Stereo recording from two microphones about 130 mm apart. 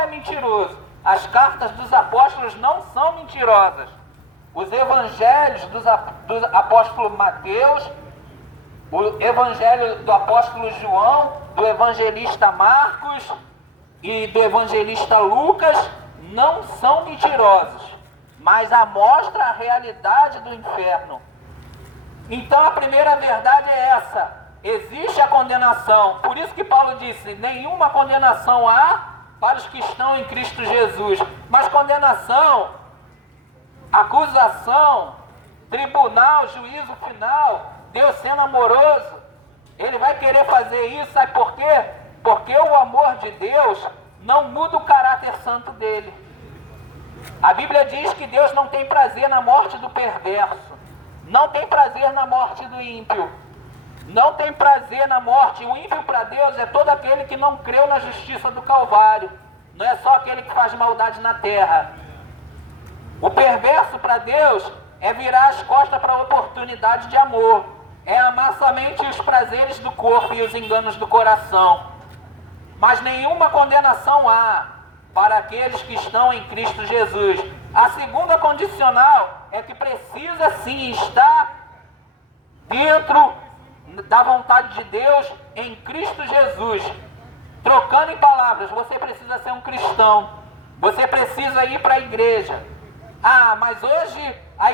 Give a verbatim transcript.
é mentiroso. As cartas dos apóstolos não são mentirosas. Os evangelhos dos, do apóstolo Mateus, o evangelho do apóstolo João, do evangelista Marcos e do evangelista Lucas não são mentirosos, mas amostra a realidade do inferno. Então a primeira verdade é essa: existe a condenação. Por isso que Paulo disse: nenhuma condenação há para os que estão em Cristo Jesus. Mas condenação, acusação, tribunal, juízo final, Deus sendo amoroso, Ele vai querer fazer isso, sabe por quê? Porque o amor de Deus não muda o caráter santo dele. A Bíblia diz que Deus não tem prazer na morte do perverso, não tem prazer na morte do ímpio, não tem prazer na morte. O ímpio para Deus é todo aquele que não creu na justiça do Calvário, não é só aquele que faz maldade na terra. O perverso para Deus é virar as costas para a oportunidade de amor, é amar somente os prazeres do corpo e os enganos do coração. Mas nenhuma condenação há para aqueles que estão em Cristo Jesus. A segunda condicional é que precisa sim estar dentro da vontade de Deus em Cristo Jesus. Trocando em palavras, você precisa ser um cristão, você precisa ir para a igreja. Ah, mas hoje a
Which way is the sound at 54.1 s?
50° left (ahead or behind).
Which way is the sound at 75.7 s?
55° left (ahead or behind).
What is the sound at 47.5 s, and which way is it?
A woman's voice, 55° left (ahead or behind).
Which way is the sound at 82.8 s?
40° left (ahead or behind).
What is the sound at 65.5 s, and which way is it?
A man's voice, 55° left (ahead or behind).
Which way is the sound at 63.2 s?
55° left (ahead or behind).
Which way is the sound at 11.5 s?
40° left (ahead or behind).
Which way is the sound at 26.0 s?
50° left (ahead or behind).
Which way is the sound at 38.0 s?
45° left (ahead or behind).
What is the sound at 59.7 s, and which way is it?
A man's voice, 55° left (ahead or behind).